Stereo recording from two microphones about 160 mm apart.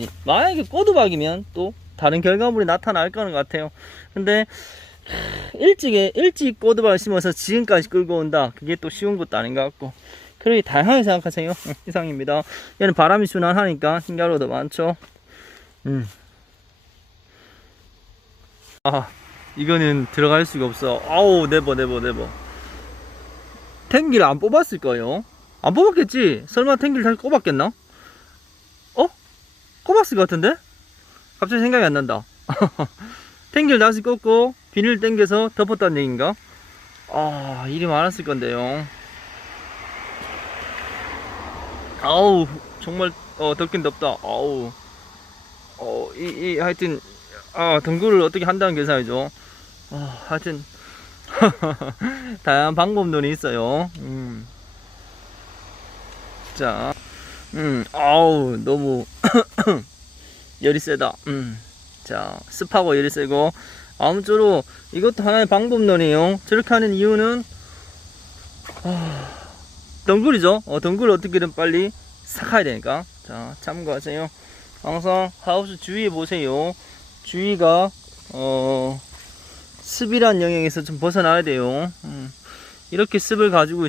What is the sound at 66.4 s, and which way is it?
Speech, 15° right (ahead or behind).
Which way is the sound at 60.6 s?
30° right (ahead or behind).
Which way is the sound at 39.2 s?
50° right (ahead or behind).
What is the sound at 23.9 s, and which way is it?
Speech, 15° right (ahead or behind).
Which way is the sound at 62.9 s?
10° right (ahead or behind).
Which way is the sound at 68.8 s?
10° right (ahead or behind).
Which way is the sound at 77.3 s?
30° right (ahead or behind).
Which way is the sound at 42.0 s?
5° right (ahead or behind).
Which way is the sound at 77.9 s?
10° right (ahead or behind).